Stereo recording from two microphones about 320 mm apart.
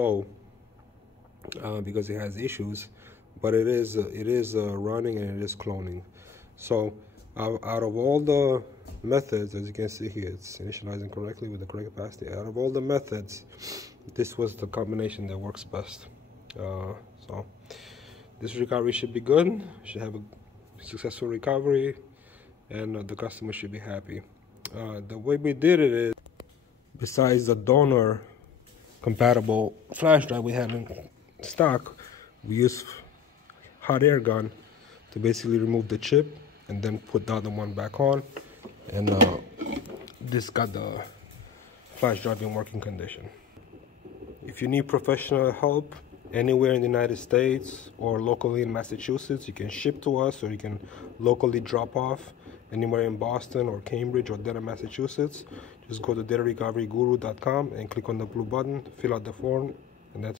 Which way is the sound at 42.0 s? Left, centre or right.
Centre.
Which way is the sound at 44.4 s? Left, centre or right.
Centre.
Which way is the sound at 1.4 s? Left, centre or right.
Centre.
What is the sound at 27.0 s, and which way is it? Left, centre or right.
Speech, centre.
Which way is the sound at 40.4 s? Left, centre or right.
Centre.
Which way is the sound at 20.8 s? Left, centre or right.
Centre.